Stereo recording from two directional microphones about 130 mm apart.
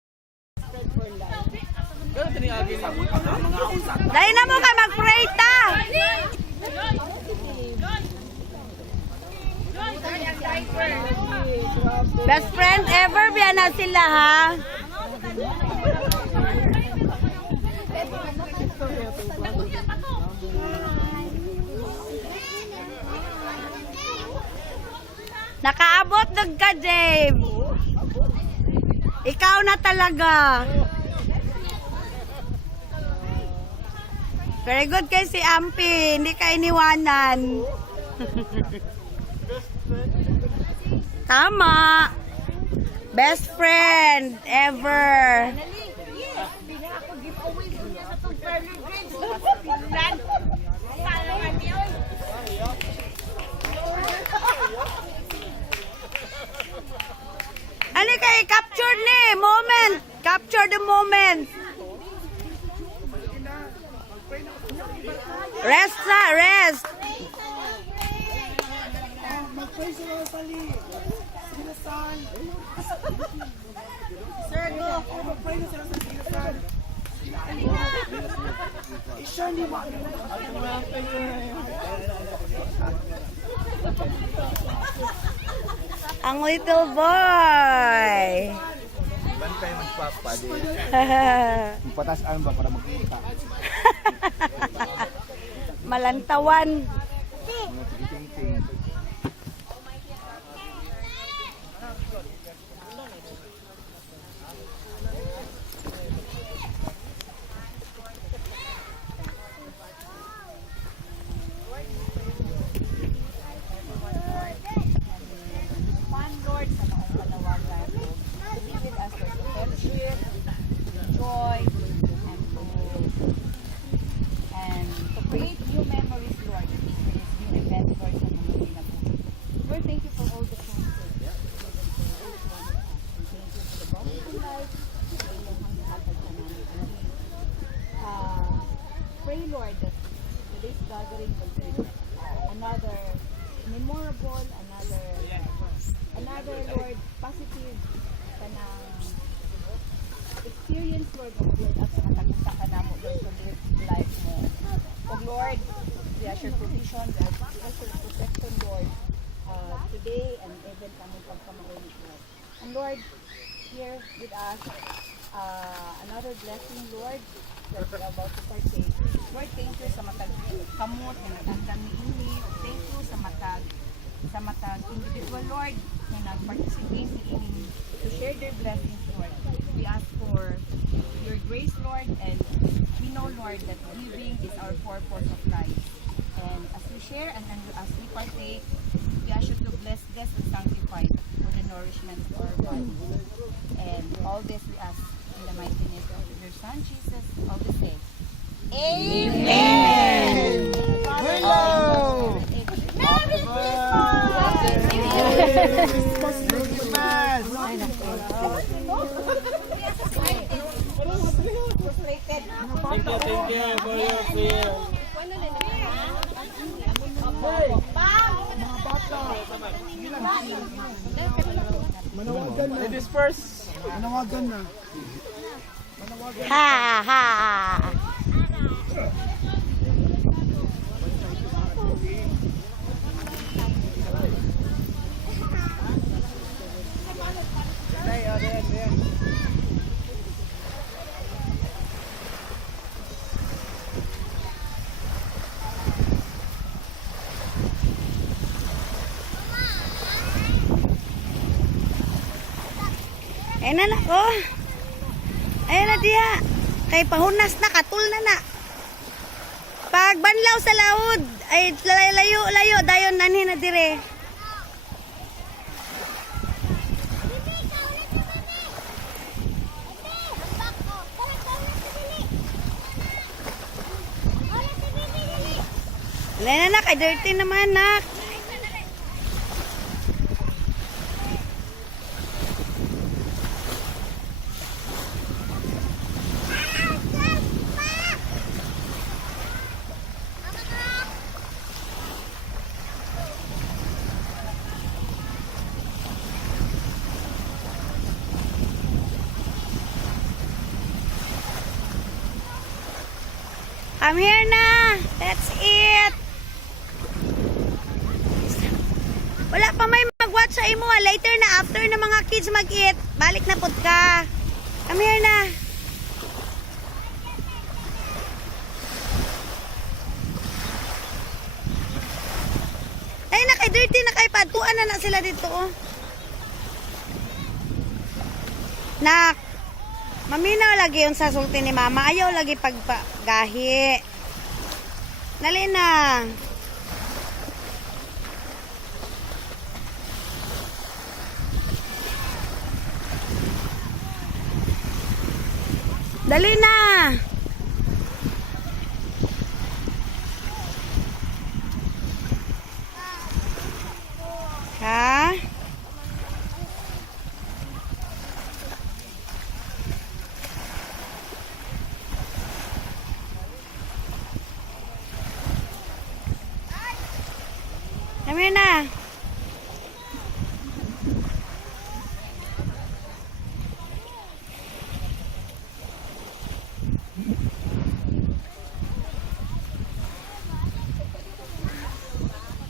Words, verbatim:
Dahil na mo ka mag-pray ta. Best friend ever biya na sila ha. Nakaabot ng ka, Dave. Ikaw na talaga. Very good kay si Ampi. Hindi ka iniwanan. Tama. Best friend ever. Ano kay capture ni moment. Capture the moment. Rest na, rest. Sir, go. Ang little boy. Bantay magpapa din. Patas-an ba para magkita? Malantawan. Pray, Lord, that today's gathering will be uh, another memorable, another, another, Lord, positive kanang experience, Lord, of build up sa matagisa ka na mo, Lord, to live life mo. O Lord, we ask your provision, we ask your protection, Lord, uh, today and even kami pagkamaulit, Lord. And Lord, here with us, uh, another blessing, Lord, that we're about to partake. Lord, thank you sa matag kamot na nagandang ni Ini. Thank you sa matag sa matag individual, Lord, na nag-participate ni Ini to share their blessings, Lord. We ask for your grace, Lord, and we know, Lord, that giving is our purpose of life. And as we share and as we partake, we ask you to bless this and sanctify for the nourishment of our body. And all this we ask in the mighty name of your Son Jesus, all we say. Amen. Hello. Merry Christmas. Thank you, thank you for your prayer. Ladies first. Manawagan na. Ha ha. Ayun na na ko. Ayun na diya. Kay pahunas na, katul na na. Pag banlaw sa laod, ay layo-layo, dayon nanhi na dire. Wala na na, kay dirty naman nak. I'm here na. That's it. Wala pa may mag-watch sa imo. Later na, after na mga kids mag-eat, balik na pud ka. Come here na. Ay, nakay-dirty na kay patuan na na sila dito. Oh. Nak. Maminaw lagi yung sa sulti ni mama. Ayaw lagi pagpagahi. Dali na. Dali na. Ha? Kami na.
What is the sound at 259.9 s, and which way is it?
Speech, centre (ahead or behind).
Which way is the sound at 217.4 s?
45° right (ahead or behind).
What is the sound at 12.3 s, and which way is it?
Speech, 5° right (ahead or behind).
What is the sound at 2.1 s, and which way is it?
Speech, 5° left (ahead or behind).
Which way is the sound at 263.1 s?
Centre (ahead or behind).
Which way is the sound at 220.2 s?
40° right (ahead or behind).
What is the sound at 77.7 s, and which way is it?
Chatter, centre (ahead or behind).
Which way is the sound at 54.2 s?
40° left (ahead or behind).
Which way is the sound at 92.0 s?
35° right (ahead or behind).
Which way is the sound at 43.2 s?
5° left (ahead or behind).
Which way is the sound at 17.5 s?
55° right (ahead or behind).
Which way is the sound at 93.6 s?
Centre (ahead or behind).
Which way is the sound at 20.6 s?
45° right (ahead or behind).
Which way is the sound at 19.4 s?
5° left (ahead or behind).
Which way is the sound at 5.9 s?
15° right (ahead or behind).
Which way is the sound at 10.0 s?
15° right (ahead or behind).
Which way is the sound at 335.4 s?
Centre (ahead or behind).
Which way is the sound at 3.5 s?
15° right (ahead or behind).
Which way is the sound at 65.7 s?
5° right (ahead or behind).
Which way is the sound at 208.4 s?
35° right (ahead or behind).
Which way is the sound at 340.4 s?
30° left (ahead or behind).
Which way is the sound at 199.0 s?
5° left (ahead or behind).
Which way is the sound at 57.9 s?
Centre (ahead or behind).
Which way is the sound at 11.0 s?
40° right (ahead or behind).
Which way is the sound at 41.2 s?
15° left (ahead or behind).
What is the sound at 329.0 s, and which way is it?
A woman's voice, centre (ahead or behind).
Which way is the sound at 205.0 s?
15° right (ahead or behind).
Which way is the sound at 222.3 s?
50° right (ahead or behind).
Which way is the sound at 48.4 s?
15° right (ahead or behind).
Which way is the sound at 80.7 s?
45° left (ahead or behind).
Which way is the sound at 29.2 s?
Centre (ahead or behind).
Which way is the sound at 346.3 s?
15° left (ahead or behind).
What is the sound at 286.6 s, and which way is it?
Cat, 15° right (ahead or behind).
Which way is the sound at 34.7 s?
Centre (ahead or behind).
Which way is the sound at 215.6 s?
50° right (ahead or behind).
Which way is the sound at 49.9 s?
5° right (ahead or behind).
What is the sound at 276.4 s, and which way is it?
Speech, centre (ahead or behind).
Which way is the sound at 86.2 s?
Centre (ahead or behind).